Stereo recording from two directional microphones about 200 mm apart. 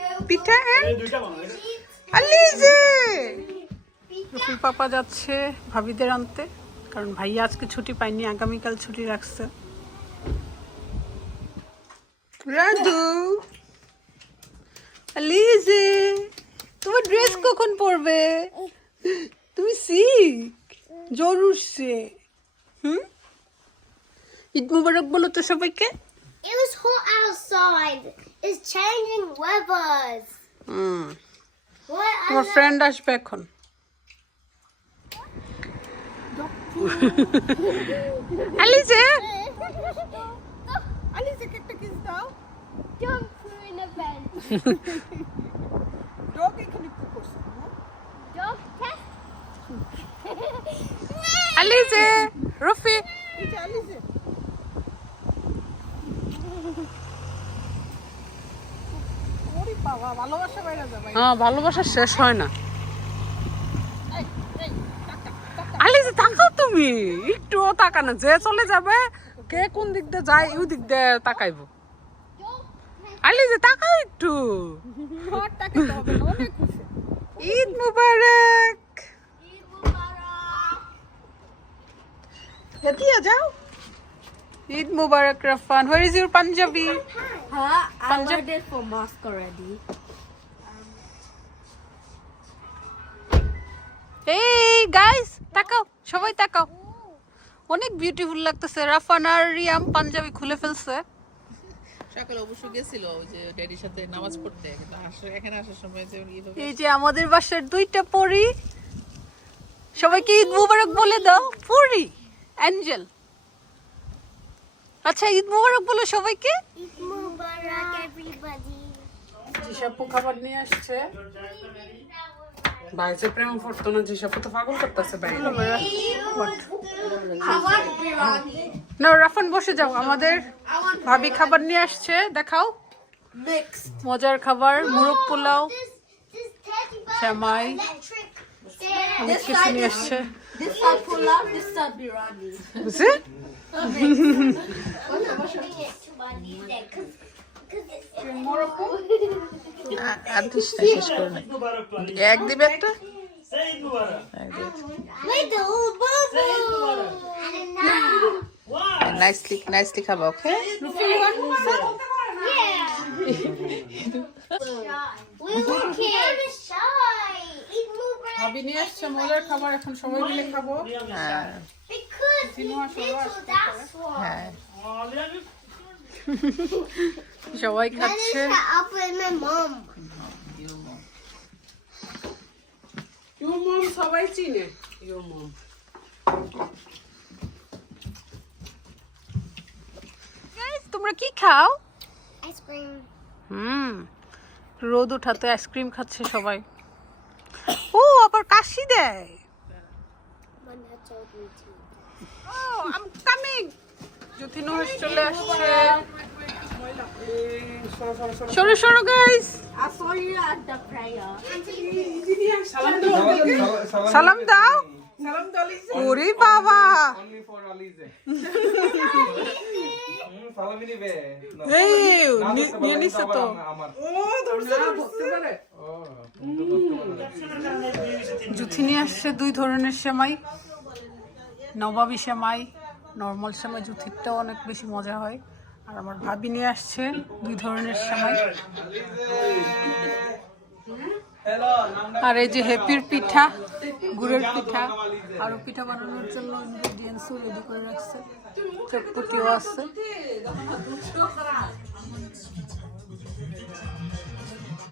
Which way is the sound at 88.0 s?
10° left (ahead or behind).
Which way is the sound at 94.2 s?
5° left (ahead or behind).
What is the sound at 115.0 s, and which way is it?
Speech, 5° left (ahead or behind).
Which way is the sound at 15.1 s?
5° left (ahead or behind).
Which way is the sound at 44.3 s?
5° left (ahead or behind).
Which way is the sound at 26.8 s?
55° right (ahead or behind).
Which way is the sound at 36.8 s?
5° left (ahead or behind).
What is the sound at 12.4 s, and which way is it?
Speech, centre (ahead or behind).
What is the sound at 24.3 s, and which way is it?
A woman's voice, 25° left (ahead or behind).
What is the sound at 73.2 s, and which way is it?
Speech, 5° left (ahead or behind).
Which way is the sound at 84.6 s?
5° left (ahead or behind).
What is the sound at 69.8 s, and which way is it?
Speech, 25° left (ahead or behind).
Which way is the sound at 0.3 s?
10° left (ahead or behind).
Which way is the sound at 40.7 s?
Centre (ahead or behind).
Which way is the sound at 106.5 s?
5° left (ahead or behind).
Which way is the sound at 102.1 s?
40° right (ahead or behind).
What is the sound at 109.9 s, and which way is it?
Speech, 5° left (ahead or behind).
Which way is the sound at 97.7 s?
5° left (ahead or behind).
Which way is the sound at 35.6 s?
55° left (ahead or behind).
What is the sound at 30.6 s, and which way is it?
A child's voice, centre (ahead or behind).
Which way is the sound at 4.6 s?
10° left (ahead or behind).